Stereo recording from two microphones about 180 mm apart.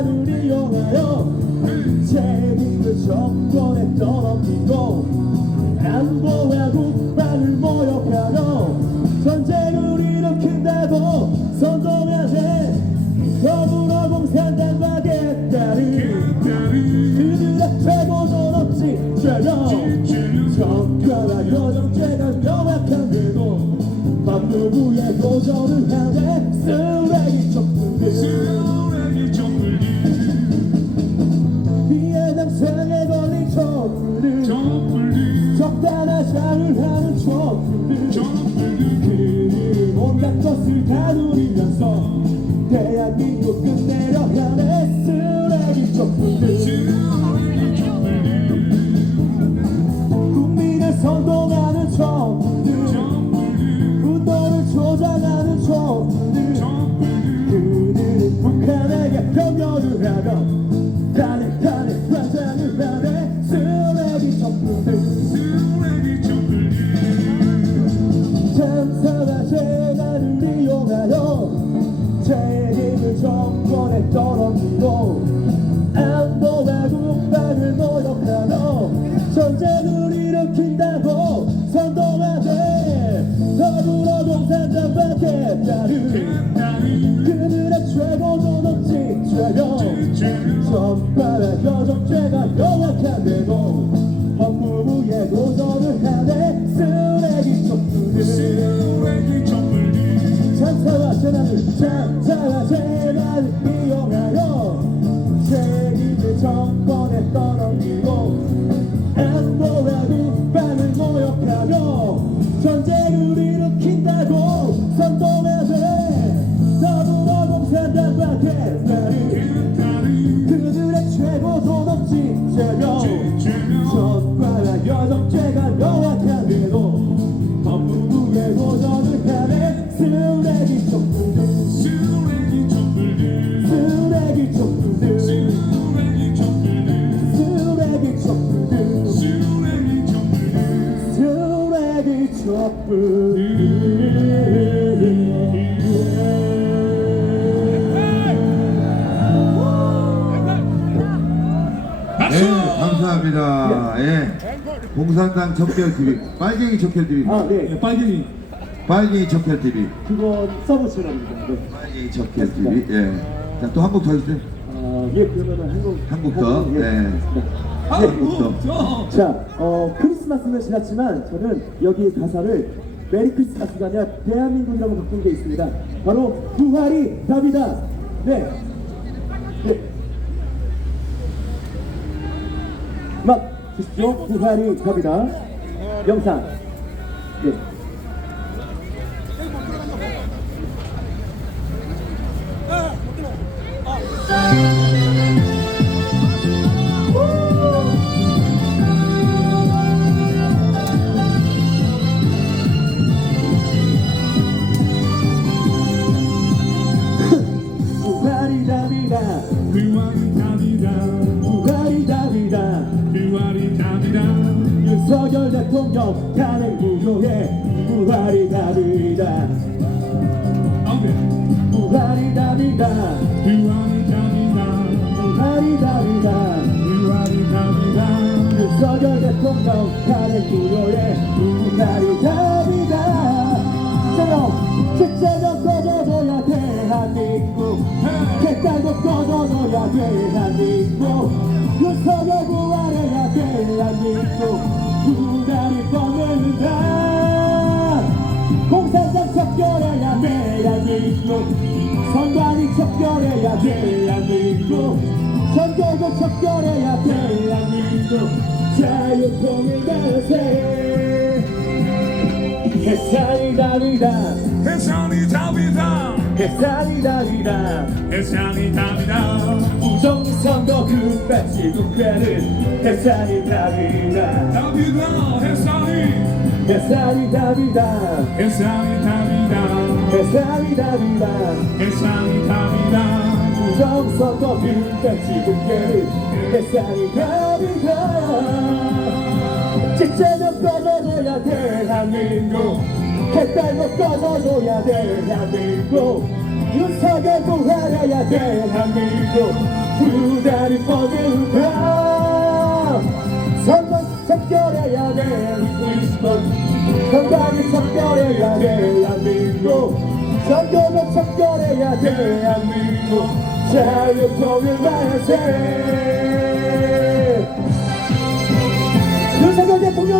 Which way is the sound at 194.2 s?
25° right (ahead or behind).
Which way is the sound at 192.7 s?
30° right (ahead or behind).